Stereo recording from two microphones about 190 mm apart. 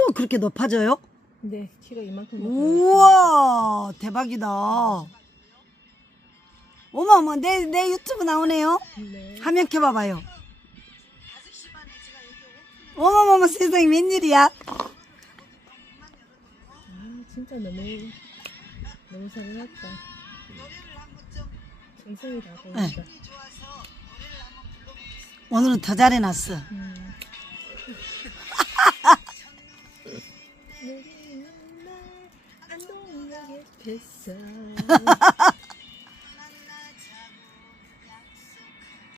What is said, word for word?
또 그렇게 높아져요? 네, 키가 이만큼 높아요. 우와, 대박이다. 어머어머, 내, 내 유튜브 나오네요? 네. 화면 켜봐봐요. 어머머머, 세상에 웬일이야? 아, 진짜 너무, 너무 잘해놨다. 정성이 다 보인다. 네. 오늘은 더 잘해놨어. 음.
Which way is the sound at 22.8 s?
Centre (ahead or behind).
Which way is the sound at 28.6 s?
Centre (ahead or behind).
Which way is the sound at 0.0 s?
10° left (ahead or behind).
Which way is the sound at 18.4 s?
30° right (ahead or behind).